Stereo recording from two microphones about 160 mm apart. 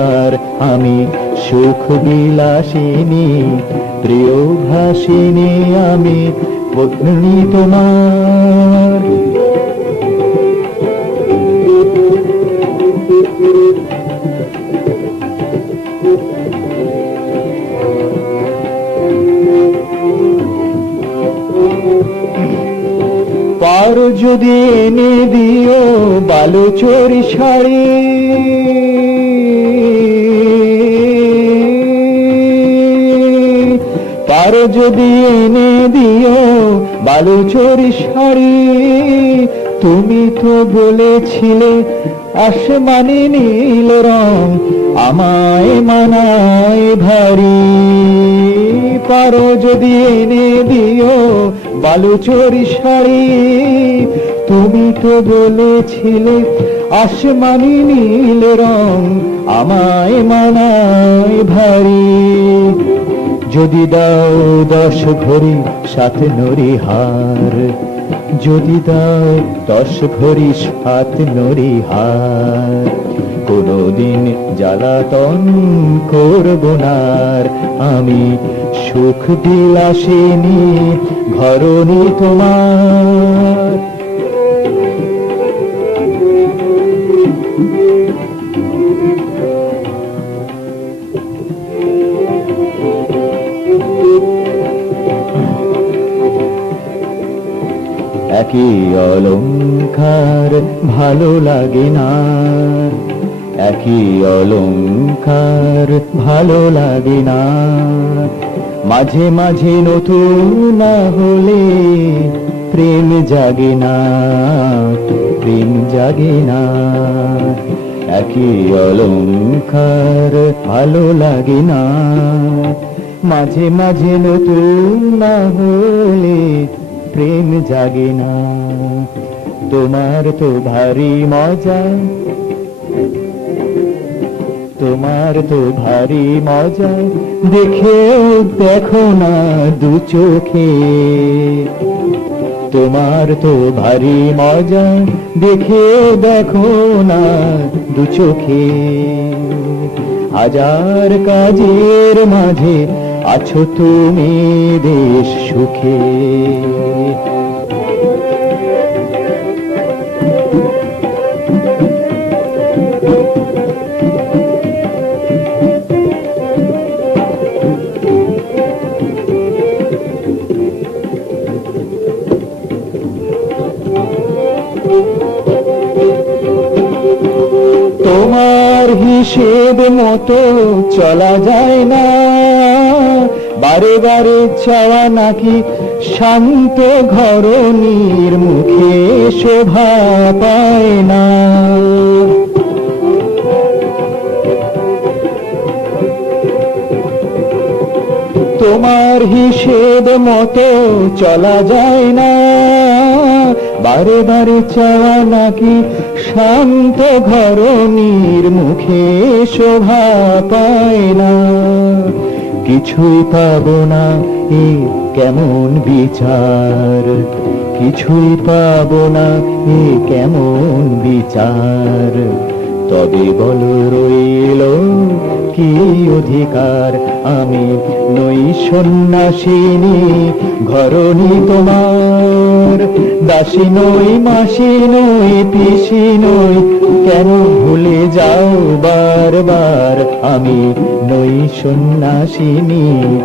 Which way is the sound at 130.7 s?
50° left (ahead or behind).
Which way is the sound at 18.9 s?
40° left (ahead or behind).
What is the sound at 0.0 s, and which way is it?
Music, 40° left (ahead or behind).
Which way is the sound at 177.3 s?
40° left (ahead or behind).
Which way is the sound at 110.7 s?
40° left (ahead or behind).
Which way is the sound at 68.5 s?
35° left (ahead or behind).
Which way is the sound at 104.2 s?
40° left (ahead or behind).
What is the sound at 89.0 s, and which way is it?
Music, 40° left (ahead or behind).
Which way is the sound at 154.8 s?
40° left (ahead or behind).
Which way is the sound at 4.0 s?
40° left (ahead or behind).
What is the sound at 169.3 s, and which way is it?
Music, 40° left (ahead or behind).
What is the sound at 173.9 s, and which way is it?
Tabla, 45° left (ahead or behind).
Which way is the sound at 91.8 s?
40° left (ahead or behind).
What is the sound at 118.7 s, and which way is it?
Music, 40° left (ahead or behind).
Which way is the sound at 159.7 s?
40° left (ahead or behind).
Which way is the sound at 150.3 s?
40° left (ahead or behind).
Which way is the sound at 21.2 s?
40° left (ahead or behind).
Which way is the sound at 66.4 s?
40° left (ahead or behind).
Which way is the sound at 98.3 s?
40° left (ahead or behind).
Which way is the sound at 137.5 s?
40° left (ahead or behind).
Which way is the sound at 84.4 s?
40° left (ahead or behind).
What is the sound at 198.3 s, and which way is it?
Music, 40° left (ahead or behind).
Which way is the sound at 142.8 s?
45° left (ahead or behind).